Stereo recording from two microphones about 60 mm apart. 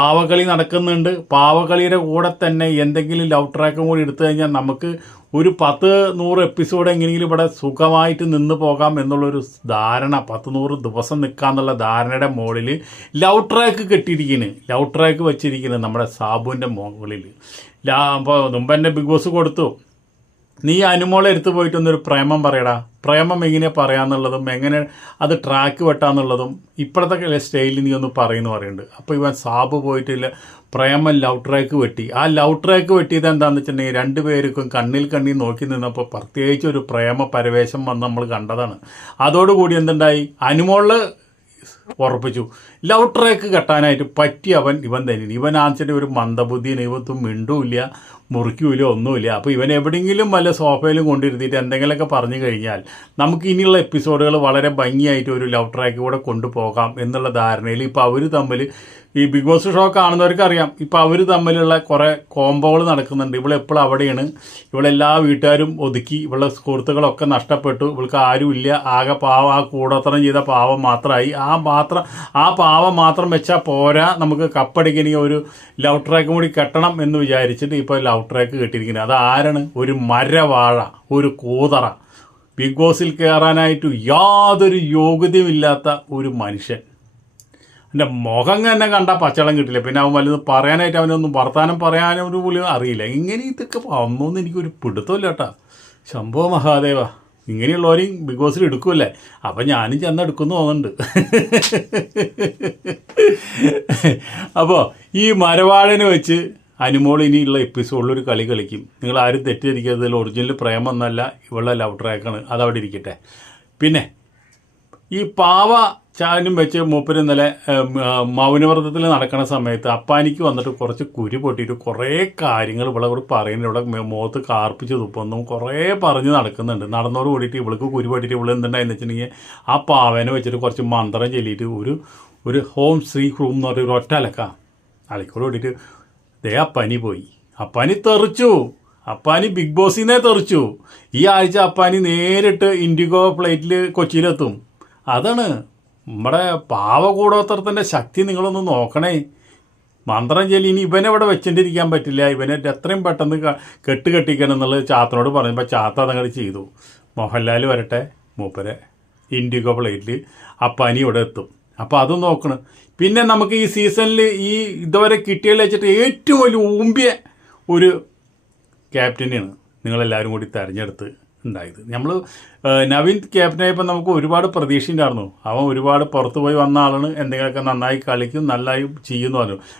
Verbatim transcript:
പാവകളി നടക്കുന്നുണ്ട്. പാവകളിയുടെ കൂടെ തന്നെ എന്തെങ്കിലും ലവ് ട്രാക്കും കൂടി എടുത്തു കഴിഞ്ഞാൽ നമുക്ക് ഒരു പത്ത് നൂറ് എപ്പിസോഡ് എങ്ങനെയെങ്കിലും ഇവിടെ സുഖമായിട്ട് നിന്ന് പോകാം എന്നുള്ളൊരു ധാരണ, പത്ത് നൂറ് ദിവസം നിൽക്കാമെന്നുള്ള ധാരണയുടെ മുകളിൽ ലവ് ട്രാക്ക് കെട്ടിയിരിക്കുന്നത്, ലവ് ട്രാക്ക് വെച്ചിരിക്കുന്നത് നമ്മുടെ സാബുവിൻ്റെ മുകളിൽ. ലാ അപ്പോൾ മുമ്പ് എന്നെ ബിഗ് ബോസ് കൊടുത്തു, നീ അനുമോളെ എടുത്ത് പോയിട്ടൊന്നൊരു പ്രേമം പറയടാ, പ്രേമം എങ്ങനെ പറയാന്നുള്ളതും എങ്ങനെ അത് ട്രാക്ക് വെട്ടാന്നുള്ളതും ഇപ്പോഴത്തെ സ്റ്റൈലിൽ നീ ഒന്ന് പറയുന്നു പറയുന്നുണ്ട്. അപ്പോൾ ഇവൻ സാബ് പോയിട്ടില്ല, പ്രേമം ലവ് ട്രാക്ക് വെട്ടി. ആ ലവ് ട്രാക്ക് വെട്ടിയത് എന്താണെന്ന് വെച്ചിട്ടുണ്ടെങ്കിൽ രണ്ടുപേർക്കും കണ്ണിൽ കണ്ണിൽ നോക്കി നിന്നപ്പോൾ പ്രത്യേകിച്ച് ഒരു പ്രേമ പരവേശം വന്ന് നമ്മൾ കണ്ടതാണ്. അതോടുകൂടി എന്തുണ്ടായി, അനുമോള് ഉറപ്പിച്ചു ലവ് ട്രാക്ക് കെട്ടാനായിട്ട് പറ്റി അവൻ ഇവൻ തന്നെ. ഇവൻ ആണെച്ചിട്ട് ഒരു മന്ദബുദ്ധിന് ഇവത്തും മിണ്ടുമില്ല, മുറിക്കൂല, ഒന്നുമില്ല. അപ്പോൾ ഇവൻ എവിടെയെങ്കിലും വല്ല സോഫയിലും കൊണ്ടിരുത്തിയിട്ട് എന്തെങ്കിലുമൊക്കെ പറഞ്ഞു കഴിഞ്ഞാൽ നമുക്ക് ഇനിയുള്ള എപ്പിസോഡുകൾ വളരെ ഭംഗിയായിട്ട് ഒരു ലവ് ട്രാക്ക് കൂടെ കൊണ്ടുപോകാം എന്നുള്ള ധാരണയിൽ ഇപ്പോൾ അവർ തമ്മിൽ, ഈ ബിഗ് ബോസ് ഷോ കാണുന്നവർക്ക് അറിയാം, ഇപ്പോൾ അവർ തമ്മിലുള്ള കുറേ കോംബോകൾ നടക്കുന്നുണ്ട്. ഇവളെപ്പോഴും അവിടെയാണ്, ഇവളെല്ലാ വീട്ടുകാരും ഒതുക്കി, ഇവളുടെ സുഹൃത്തുക്കളൊക്കെ നഷ്ടപ്പെട്ടു, ഇവൾക്ക് ആരുമില്ല, ആകെ പാവം, ആ കൂടോത്രം ചെയ്ത പാവം മാത്രമായി. ആ മാത്രം ആ പാവം മാത്രം വെച്ചാൽ പോരാ, നമുക്ക് കപ്പടിക്കണമെങ്കിൽ ഒരു ലവ് ട്രാക്കും കൂടി കെട്ടണം എന്ന് വിചാരിച്ചിട്ട് ഇപ്പോൾ ലവ് ട്രാക്ക് കെട്ടിയിരിക്കുന്നത്. അത് ആരാണ്? ഒരു മരവാഴ, ഒരു കൂതറ, ബിഗ് ബോസിൽ കയറാനായിട്ട് യാതൊരു യോഗ്യതയുമില്ലാത്ത ഒരു മനുഷ്യൻ. എൻ്റെ മുഖം തന്നെ കണ്ടാൽ പച്ചവെള്ളം കിട്ടില്ല. പിന്നെ അവൻ വലുത് പറയാനായിട്ട് അവനൊന്നും വർത്താനം പറയാനും ഒരു പോലും അറിയില്ല. ഇങ്ങനെ ഇതൊക്കെ വന്നോന്ന് എനിക്കൊരു പിടുത്തമില്ല കേട്ടോ. ശംഭോ മഹാദേവ, ഇങ്ങനെയുള്ളവരെയും ബിഗ് ബോസിൽ എടുക്കുമല്ലേ? അപ്പം ഞാനും ചെന്ന് എടുക്കുന്നു തോന്നുന്നുണ്ട്. അപ്പോൾ ഈ മരവാഴനെ വെച്ച് അനുമോൾ ഇനിയുള്ള എപ്പിസോഡിലൊരു കളി കളിക്കും. നിങ്ങൾ ആരും തെറ്റിദ്ധരിക്കരുത്, ഒറിജിനൽ പ്രേമം എന്നല്ല, ഇവളുടെ ലവ് ട്രാക്കാണ്, അതവിടെ ഇരിക്കട്ടെ. പിന്നെ ഈ പാവ ചാനും വെച്ച് മൂപ്പര് ഇന്നലെ മൗനവ്രതത്തിൽ നടക്കുന്ന സമയത്ത് അപ്പാനിക്ക് വന്നിട്ട് കുറച്ച് കുരു പൊട്ടിയിട്ട് കുറേ കാര്യങ്ങൾ ഇവിടെ കൂടെ പറയുന്നുണ്ട്. ഇവിടെ മുഖത്ത് കാർപ്പിച്ച് തുപ്പൊന്നും കുറേ പറഞ്ഞ് നടക്കുന്നുണ്ട്. നടന്നോട് കൂടിയിട്ട് ഇവൾക്ക് കുരു പൊട്ടിയിട്ട് ഇവള് എന്തുണ്ടായെന്ന് വെച്ചിട്ടുണ്ടെങ്കിൽ ആ പാവനെ വെച്ചിട്ട് കുറച്ച് മന്ത്രം ചൊല്ലിയിട്ട് ഒരു ഒരു ഹോം ശ്രീ ഹ്രൂം എന്ന് പറഞ്ഞൊരു ഒറ്റ അലക്ക അലക്കോട് കൂടിയിട്ട് ദേ അപ്പാനി പോയി. അപ്പാനി തെറിച്ചു, അപ്പാനി ബിഗ് ബോസിനെ തെറിച്ചു. ഈ ആഴ്ച അപ്പാനി നേരിട്ട് ഇൻഡിഗോ ഫ്ലൈറ്റിൽ കൊച്ചിയിലെത്തും. അതാണ് നമ്മുടെ പാവകൂടോത്രത്തിൻ്റെ ശക്തി. നിങ്ങളൊന്ന് നോക്കണേ. മന്ത്രം ചൊല്ലി ഇനി ഇവനെ ഇവിടെ വെച്ചിട്ടിരിക്കാൻ പറ്റില്ല, ഇവനെ എത്രയും പെട്ടെന്ന് കെട്ട് കെട്ടിക്കണം എന്നുള്ളത് ചാത്തനോട് പറഞ്ഞപ്പോൾ ചാത്ത അതങ്ങോട്ട് ചെയ്തു. മോഹൻലാൽ വരട്ടെ, മൂപ്പരെ ഇൻഡിഗോ ഫ്ലൈറ്റിൽ അപ്പാനി ഇവിടെ എത്തും. അപ്പോൾ അതും നോക്കണം. പിന്നെ നമുക്ക് ഈ സീസണിൽ ഈ ഇതുവരെ കിട്ടിയതിൽ വെച്ചിട്ട് ഏറ്റവും വലിയ ഊമ്പിയ ഒരു ക്യാപ്റ്റനെയാണ് നിങ്ങളെല്ലാവരും കൂടി തിരഞ്ഞെടുത്ത് ഉണ്ടായത്. നമ്മൾ നവീൻ ക്യാപ്റ്റനായപ്പോൾ നമുക്ക് ഒരുപാട് പ്രതീക്ഷ ഉണ്ടായിരുന്നു. അവൻ ഒരുപാട് പുറത്ത് പോയി വന്ന ആളാണ്, എന്തെങ്കിലുമൊക്കെ നന്നായി കളിക്കും, നന്നായി ചെയ്യുമെന്ന് പറഞ്ഞു.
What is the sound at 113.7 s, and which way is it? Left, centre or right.
Speech, left.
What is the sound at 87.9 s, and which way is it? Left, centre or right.
Speech, left.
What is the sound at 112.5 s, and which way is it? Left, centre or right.
Speech, left.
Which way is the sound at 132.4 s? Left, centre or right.
Left.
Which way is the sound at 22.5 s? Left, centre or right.
Left.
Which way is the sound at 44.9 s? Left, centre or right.
Left.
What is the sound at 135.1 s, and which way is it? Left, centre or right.
Speech, left.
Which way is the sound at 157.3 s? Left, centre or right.
Left.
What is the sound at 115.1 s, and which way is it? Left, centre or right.
Speech, left.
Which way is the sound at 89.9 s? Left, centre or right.
Left.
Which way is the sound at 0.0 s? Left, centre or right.
Left.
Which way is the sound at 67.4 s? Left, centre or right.
Left.